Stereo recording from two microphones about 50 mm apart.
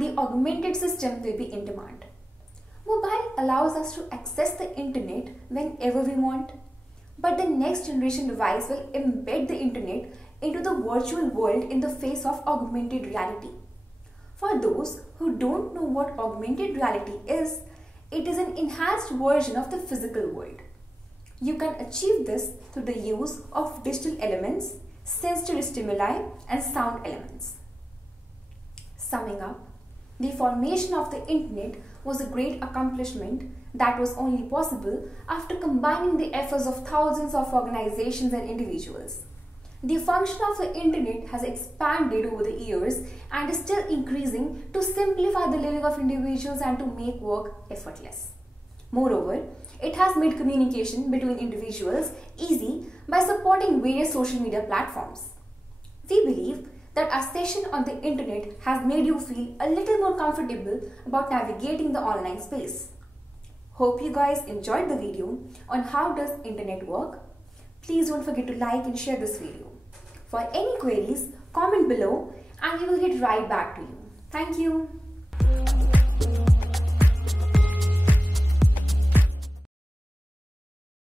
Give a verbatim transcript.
the augmented system will be in demand. Mobile allows us to access the internet whenever we want, but the next generation device will embed the internet into the virtual world in the face of augmented reality. For those who don't know what augmented reality is, it is an enhanced version of the physical world. You can achieve this through the use of digital elements, sensory stimuli, and sound elements. Summing up, the formation of the internet was a great accomplishment that was only possible after combining the efforts of thousands of organizations and individuals. The function of the internet has expanded over the years and is still increasing to simplify the living of individuals and to make work effortless. Moreover, it has made communication between individuals easy by supporting various social media platforms. We believe that our session on the internet has made you feel a little more comfortable about navigating the online space. Hope you guys enjoyed the video on how does internet work. Please don't forget to like and share this video. For any queries, comment below and we will get right back to you. Thank you.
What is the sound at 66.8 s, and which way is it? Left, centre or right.
A woman's voice, centre.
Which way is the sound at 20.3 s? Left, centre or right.
Centre.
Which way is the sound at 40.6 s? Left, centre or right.
Centre.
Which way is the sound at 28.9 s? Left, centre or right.
Centre.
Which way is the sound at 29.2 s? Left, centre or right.
Centre.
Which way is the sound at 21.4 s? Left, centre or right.
Centre.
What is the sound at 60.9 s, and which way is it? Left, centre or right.
A woman's voice, centre.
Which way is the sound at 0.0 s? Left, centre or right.
Centre.